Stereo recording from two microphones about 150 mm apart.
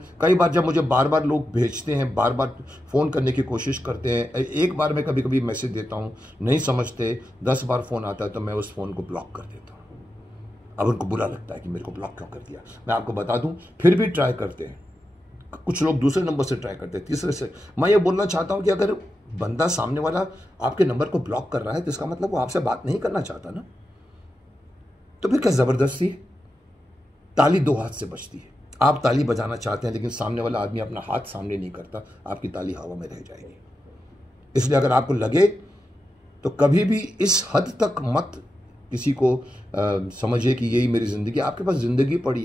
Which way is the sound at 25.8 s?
30° right (ahead or behind).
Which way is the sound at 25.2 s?
20° right (ahead or behind).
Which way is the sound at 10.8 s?
5° right (ahead or behind).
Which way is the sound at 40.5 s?
5° right (ahead or behind).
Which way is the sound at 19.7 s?
10° right (ahead or behind).